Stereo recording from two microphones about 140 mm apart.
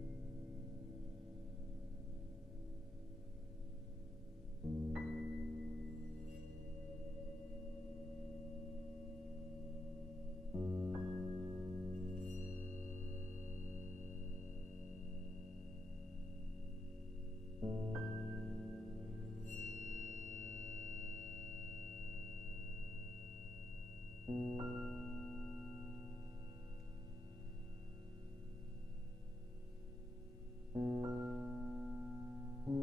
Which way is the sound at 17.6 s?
5° right (ahead or behind).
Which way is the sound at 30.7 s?
25° right (ahead or behind).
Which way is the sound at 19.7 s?
60° right (ahead or behind).